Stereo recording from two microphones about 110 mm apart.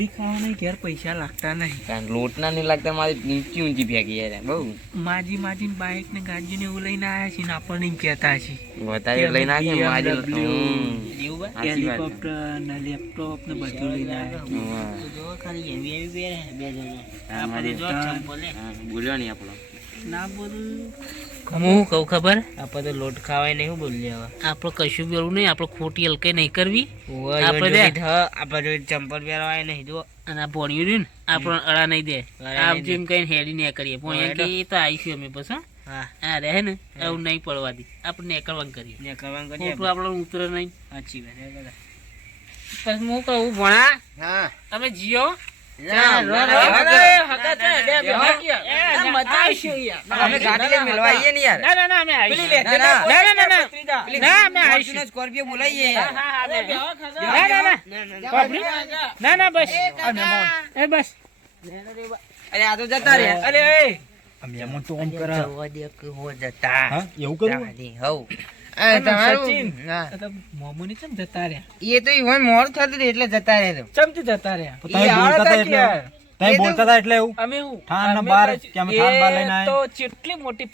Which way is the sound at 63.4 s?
45° left (ahead or behind).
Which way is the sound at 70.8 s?
25° left (ahead or behind).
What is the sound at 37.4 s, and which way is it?
Speech, 20° right (ahead or behind).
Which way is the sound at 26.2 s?
25° left (ahead or behind).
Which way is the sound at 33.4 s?
35° left (ahead or behind).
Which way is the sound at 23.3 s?
10° left (ahead or behind).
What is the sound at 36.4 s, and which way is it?
Speech, 20° left (ahead or behind).